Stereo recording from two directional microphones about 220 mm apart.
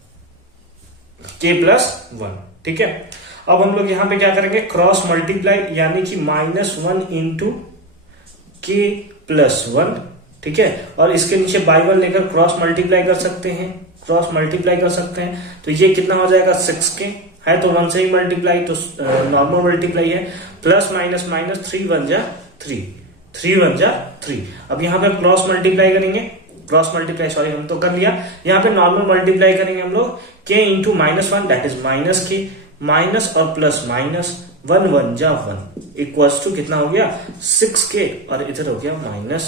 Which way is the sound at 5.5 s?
50° right (ahead or behind).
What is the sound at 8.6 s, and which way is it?
Speech, 50° right (ahead or behind).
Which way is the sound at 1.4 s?
50° right (ahead or behind).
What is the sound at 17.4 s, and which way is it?
Speech, 55° right (ahead or behind).